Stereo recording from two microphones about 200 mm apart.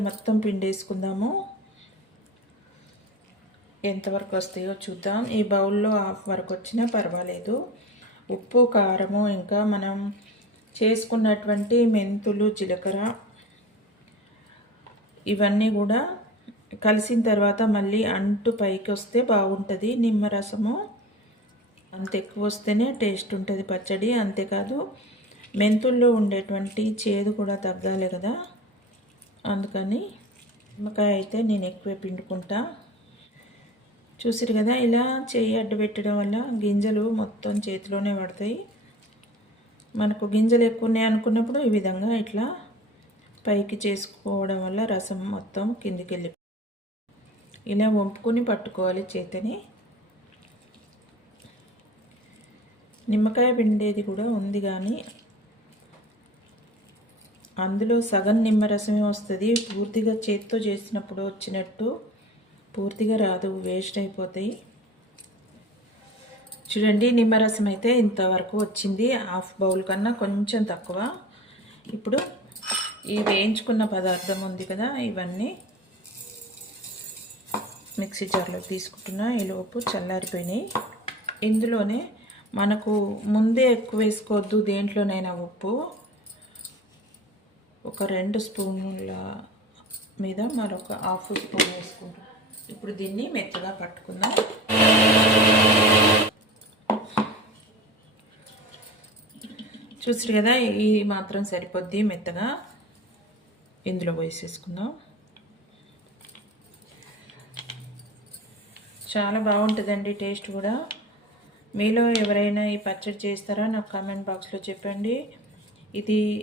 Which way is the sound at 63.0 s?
35° left (ahead or behind).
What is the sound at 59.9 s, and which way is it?
Speech, 35° left (ahead or behind).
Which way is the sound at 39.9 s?
30° left (ahead or behind).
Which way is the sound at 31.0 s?
35° left (ahead or behind).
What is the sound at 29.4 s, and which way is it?
Speech, 30° left (ahead or behind).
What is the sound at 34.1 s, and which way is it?
Speech, 35° left (ahead or behind).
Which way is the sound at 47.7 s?
30° left (ahead or behind).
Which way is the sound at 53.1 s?
30° left (ahead or behind).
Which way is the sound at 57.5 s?
35° left (ahead or behind).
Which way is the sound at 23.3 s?
30° left (ahead or behind).